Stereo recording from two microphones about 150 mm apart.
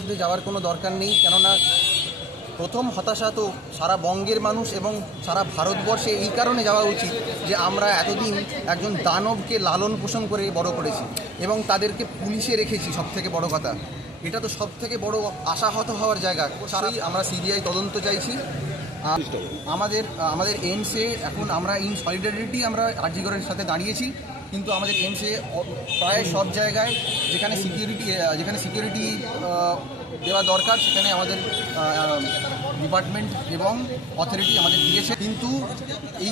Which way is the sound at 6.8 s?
35° right (ahead or behind).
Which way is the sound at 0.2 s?
10° right (ahead or behind).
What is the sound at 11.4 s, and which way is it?
A man's voice, 10° right (ahead or behind).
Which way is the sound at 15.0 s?
10° right (ahead or behind).